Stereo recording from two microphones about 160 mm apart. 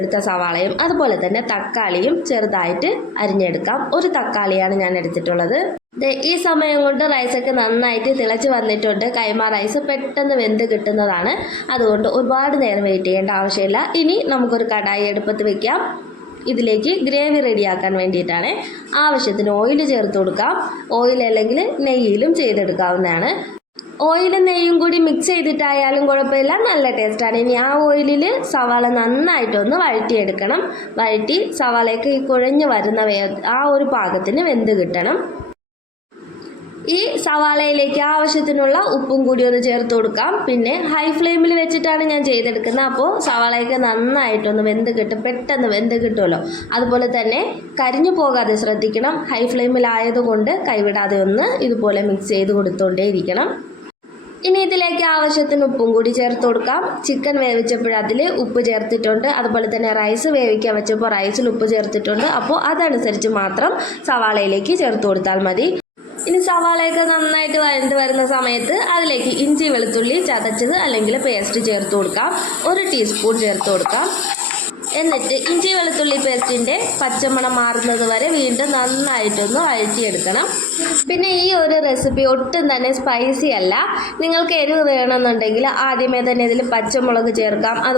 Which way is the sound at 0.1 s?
30° left (ahead or behind).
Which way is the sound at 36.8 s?
30° left (ahead or behind).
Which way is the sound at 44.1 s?
30° left (ahead or behind).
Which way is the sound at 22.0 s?
30° left (ahead or behind).